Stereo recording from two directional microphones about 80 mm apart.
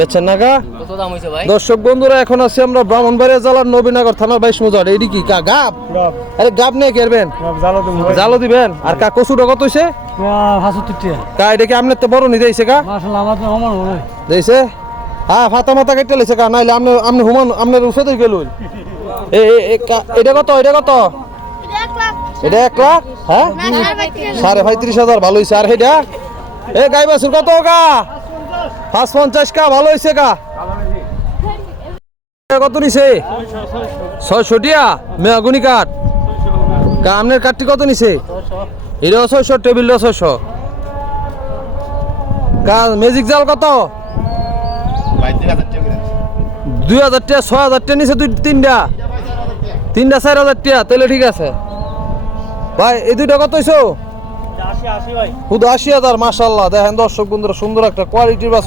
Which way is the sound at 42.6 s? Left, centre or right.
Right.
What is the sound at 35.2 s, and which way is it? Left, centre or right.
Speech, right.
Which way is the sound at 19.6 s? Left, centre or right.
Right.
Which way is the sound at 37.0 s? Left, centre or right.
Right.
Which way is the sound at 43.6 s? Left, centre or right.
Right.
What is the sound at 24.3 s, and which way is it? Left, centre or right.
Speech, right.